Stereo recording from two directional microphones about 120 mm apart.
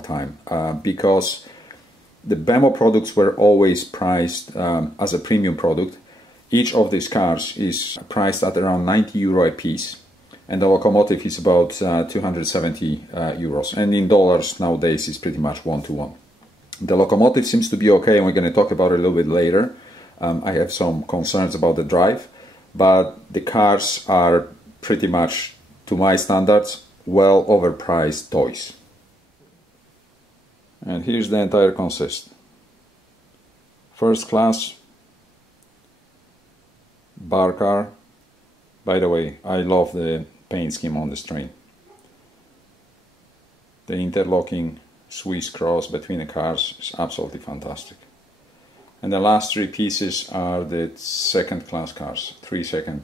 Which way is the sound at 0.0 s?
35° left (ahead or behind).